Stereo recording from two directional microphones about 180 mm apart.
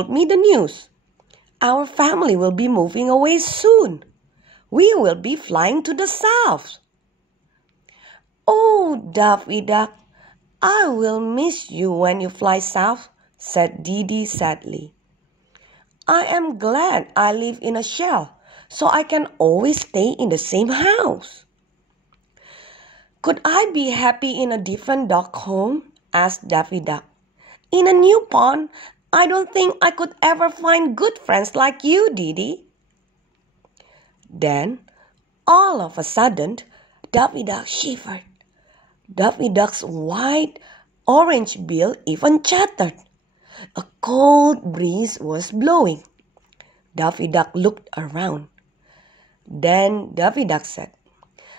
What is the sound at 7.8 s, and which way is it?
Speech, 30° right (ahead or behind).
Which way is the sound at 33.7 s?
30° right (ahead or behind).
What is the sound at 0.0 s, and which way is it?
Speech, 30° right (ahead or behind).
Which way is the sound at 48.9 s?
25° right (ahead or behind).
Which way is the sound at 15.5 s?
30° right (ahead or behind).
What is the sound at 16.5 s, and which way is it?
Speech, 30° right (ahead or behind).